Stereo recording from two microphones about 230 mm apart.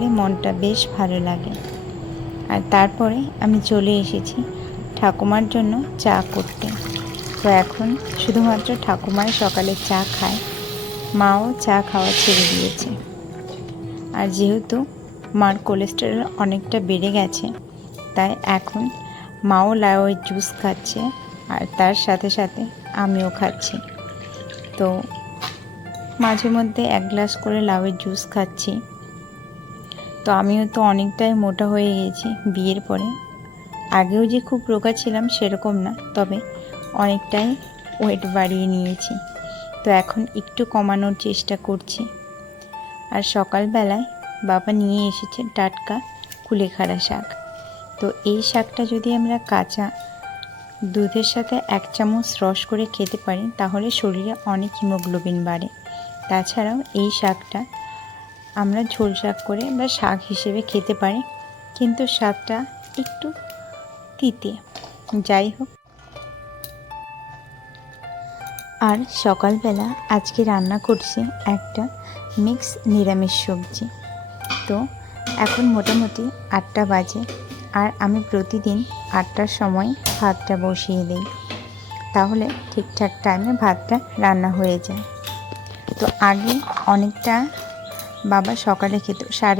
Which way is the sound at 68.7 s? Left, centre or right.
Centre.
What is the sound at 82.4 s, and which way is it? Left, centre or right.
Speech, centre.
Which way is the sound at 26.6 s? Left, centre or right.
Centre.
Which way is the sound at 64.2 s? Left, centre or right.
Centre.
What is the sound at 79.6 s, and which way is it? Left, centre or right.
Speech, centre.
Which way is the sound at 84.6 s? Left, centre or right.
Centre.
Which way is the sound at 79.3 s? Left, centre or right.
Centre.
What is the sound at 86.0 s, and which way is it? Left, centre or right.
Speech, centre.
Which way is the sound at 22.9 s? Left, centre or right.
Centre.